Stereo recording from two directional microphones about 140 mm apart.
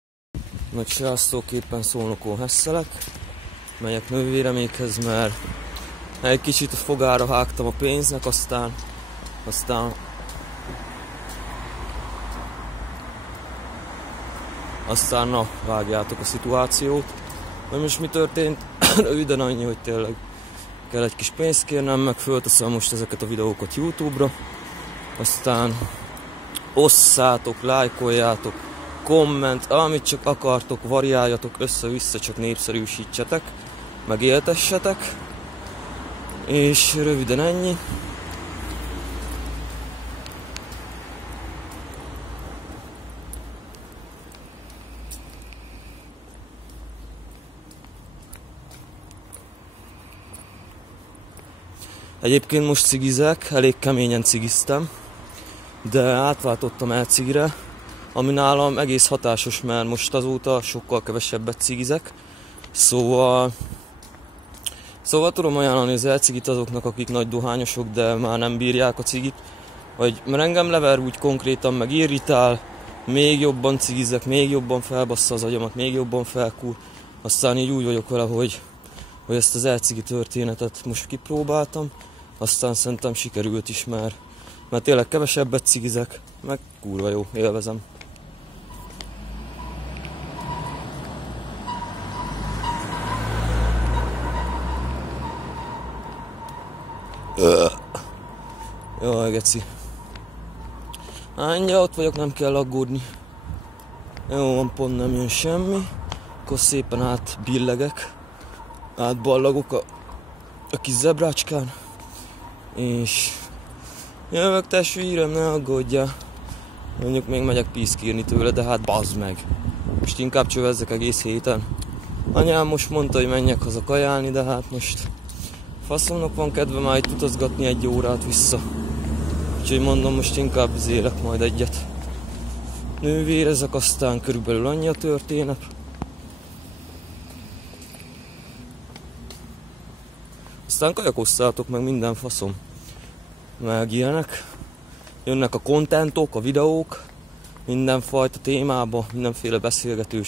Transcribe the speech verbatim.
Nagy sráctóképpen Szolnokon hesszelek, megyek nővéremékhez, mert egy kicsit a fogára hágtam a pénznek, aztán, aztán, aztán na, vágjátok a szituációt. Hogy most mi történt? Röviden annyi, hogy tényleg kell egy kis pénzt kérnem, meg fölteszem most ezeket a videókat YouTube-ra. Aztán osszátok, lájkoljátok, komment, amit csak akartok, variáljatok össze-vissza, csak népszerűsítsetek, meg éltessetek. És röviden ennyi. Egyébként most cigizek, elég keményen cigiztem, de átváltottam el cigire, ami nálam egész hatásos, mert most azóta sokkal kevesebbet cigizek. Szóval, szóval tudom ajánlani az elcigit azoknak, akik nagy dohányosok, de már nem bírják a cigit. Vagy, mert engem lever úgy konkrétan, meg irritál, még jobban cigizek, még jobban felbassza az agyamat, még jobban felkúr. Aztán így úgy vagyok vele, hogy, hogy ezt az elcigi történetet most kipróbáltam. Aztán szerintem sikerült is, mert, mert tényleg kevesebbet cigizek, meg kurva jó, élvezem. Jaj, geci. Ányja, ott vagyok, nem kell aggódni. Jó van, pont nem jön semmi. Akkor szépen átbillegek, átballagok a, a kis zebrácskán. És jövök, testvérem, ne aggódjál. Mondjuk még megyek piszkírni tőle, de hát bazd meg. Most inkább csövezzek egész héten. Anyám most mondta, hogy menjek haza kajálni, de hát most faszomnak van kedve már itt utazgatni egy órát vissza. Úgyhogy mondom, most inkább zélek majd egyet. Nővérezek, aztán körülbelül annyi a történet. Aztán kajakozzátok meg minden faszom. Meg ilyenek. Jönnek a kontentok, a videók, mindenfajta témába, mindenféle beszélgetős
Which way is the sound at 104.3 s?
5° right (ahead or behind).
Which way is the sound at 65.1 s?
15° right (ahead or behind).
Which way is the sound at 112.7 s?
60° right (ahead or behind).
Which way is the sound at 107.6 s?
5° right (ahead or behind).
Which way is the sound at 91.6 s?
30° left (ahead or behind).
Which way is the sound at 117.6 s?
55° right (ahead or behind).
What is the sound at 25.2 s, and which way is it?
Speech, 15° right (ahead or behind).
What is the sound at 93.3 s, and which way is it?
Vehicle, centre (ahead or behind).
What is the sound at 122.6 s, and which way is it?
Speech, 10° right (ahead or behind).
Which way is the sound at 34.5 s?
15° right (ahead or behind).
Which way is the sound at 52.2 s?
15° right (ahead or behind).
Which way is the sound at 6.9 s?
25° right (ahead or behind).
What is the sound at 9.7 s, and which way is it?
Speech, 30° right (ahead or behind).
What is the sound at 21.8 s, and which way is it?
Speech, 15° right (ahead or behind).